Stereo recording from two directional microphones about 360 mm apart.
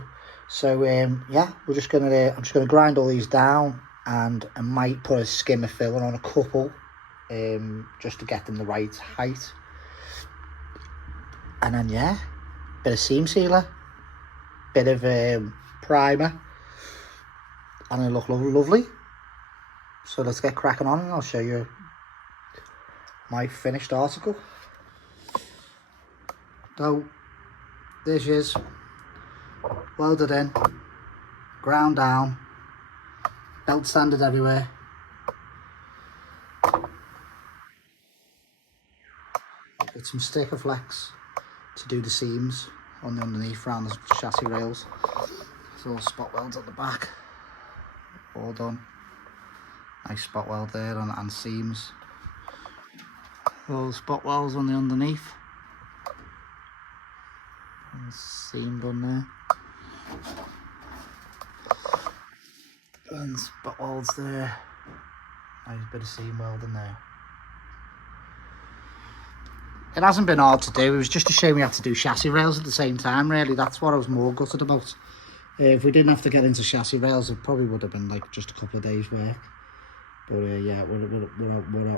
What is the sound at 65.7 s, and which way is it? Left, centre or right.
Speech, centre.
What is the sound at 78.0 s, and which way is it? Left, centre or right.
Speech, left.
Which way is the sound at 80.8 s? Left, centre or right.
Left.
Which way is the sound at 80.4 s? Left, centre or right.
Left.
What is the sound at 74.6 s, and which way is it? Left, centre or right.
Speech, left.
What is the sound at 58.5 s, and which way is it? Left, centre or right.
Speech, centre.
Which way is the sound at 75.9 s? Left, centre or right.
Left.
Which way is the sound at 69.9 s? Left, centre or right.
Centre.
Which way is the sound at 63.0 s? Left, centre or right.
Centre.